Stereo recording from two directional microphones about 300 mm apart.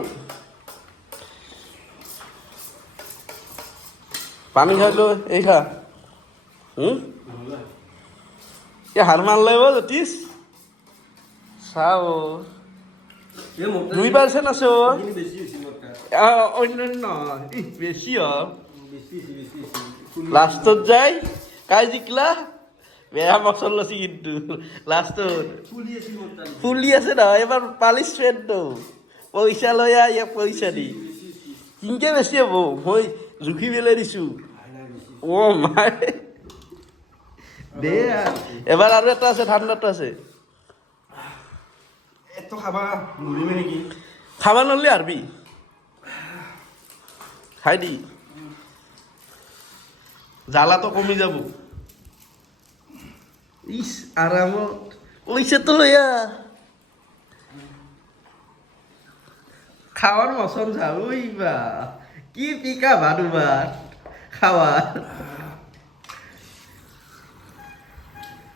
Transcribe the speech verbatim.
পানি খাইলো এই খা হুম হার মারলে জ্যোতিষ চাও দুই পার্সেন্ট আছে অন্যান্য বেশি লাষ্টত যাই কাই জিকলা বেয়া মচল লৈছি কিন্তু লাষ্টত ফুলি আছে ন এবাৰ পালিশমেণ্ট পইচা লৈ আহ ইয়াক পইচা দি কিনকে বেছি হ'ব মই জুখি পেলাই দিছো অ মাই দে এবাৰ আৰু এটা আছে ঠাণ্ডাটো আছে এত খাবা নৰিমে নেকি খাবা নৰলি আৰবি খাই দি জ্বালাটো কমি যাব ইস আরামত পয়সাটো লৈ আহ খাওয়ার মচন যাবই বা কি পিকা বারুবার খাওয়ার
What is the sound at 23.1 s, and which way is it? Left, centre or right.
A man's voice, centre.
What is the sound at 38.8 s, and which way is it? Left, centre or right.
A man's voice, centre.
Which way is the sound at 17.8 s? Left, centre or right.
Centre.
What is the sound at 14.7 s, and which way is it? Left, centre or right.
Speech, centre.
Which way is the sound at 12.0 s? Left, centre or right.
Centre.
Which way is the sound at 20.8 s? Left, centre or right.
Centre.